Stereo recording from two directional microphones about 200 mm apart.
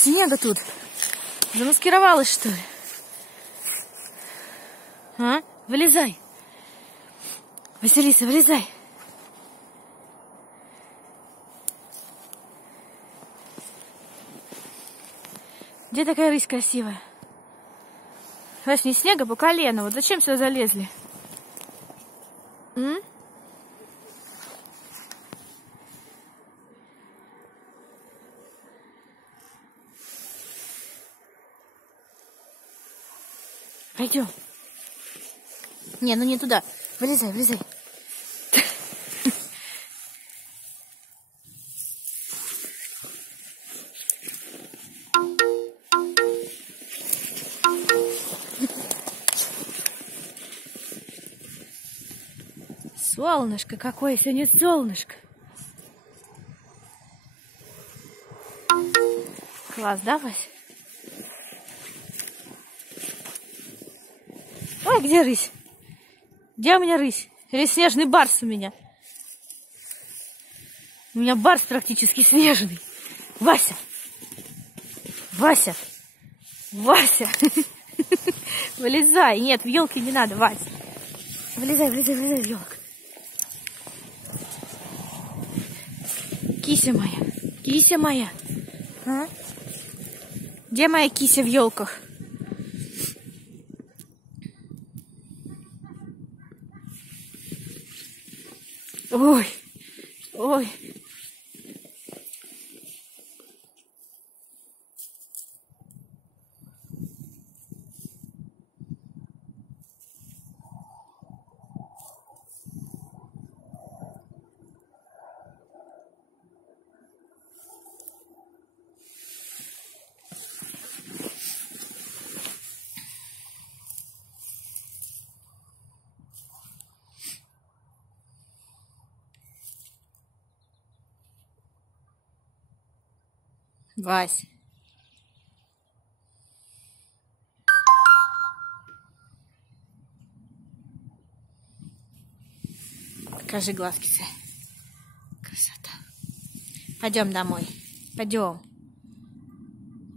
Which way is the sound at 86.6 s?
5° left (ahead or behind).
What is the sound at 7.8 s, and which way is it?
Speech, 5° left (ahead or behind).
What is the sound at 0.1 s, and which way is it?
Speech, 15° left (ahead or behind).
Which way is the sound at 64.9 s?
5° left (ahead or behind).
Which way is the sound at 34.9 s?
Centre (ahead or behind).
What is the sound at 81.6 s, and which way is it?
Speech, 10° left (ahead or behind).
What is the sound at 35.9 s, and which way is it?
Speech, 15° left (ahead or behind).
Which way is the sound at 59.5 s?
Centre (ahead or behind).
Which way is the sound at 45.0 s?
40° right (ahead or behind).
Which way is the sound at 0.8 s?
20° left (ahead or behind).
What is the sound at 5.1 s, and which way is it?
Speech, 5° left (ahead or behind).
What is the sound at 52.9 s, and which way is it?
Speech, 5° left (ahead or behind).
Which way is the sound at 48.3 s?
20° left (ahead or behind).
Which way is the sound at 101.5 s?
25° right (ahead or behind).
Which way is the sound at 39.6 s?
10° left (ahead or behind).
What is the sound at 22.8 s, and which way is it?
Speech, 5° left (ahead or behind).